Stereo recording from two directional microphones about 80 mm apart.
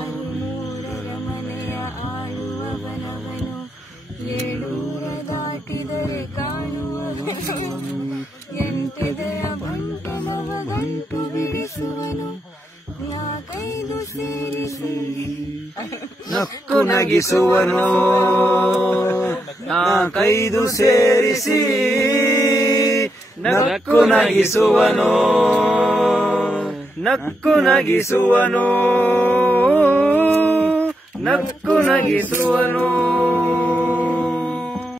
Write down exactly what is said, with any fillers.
ಮೂರರ ಆಳುವವನವನು ಏಳೂರ ದಾಟಿದರೆ ಕಾಣುವವನು ಎಂಟೆದೆಯ ಬಂಟಮವ ಗಂಟು ಬಿಡಿಸುವನು ನಾಲ್ಕೈದು ಸೇರಿಸಿ ನಕ್ಕು ನಗಿಸುವನು ನಾಲ್ಕೈದು ಸೇರಿಸಿ ನಕ್ಕು ನಗಿಸುವನು ನಕ್ಕು ನಗಿಸುವನು ನಕ್ಕು ನಗಿಸುವನು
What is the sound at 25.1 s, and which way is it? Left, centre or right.
Speech, centre.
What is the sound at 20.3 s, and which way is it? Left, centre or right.
Music, left.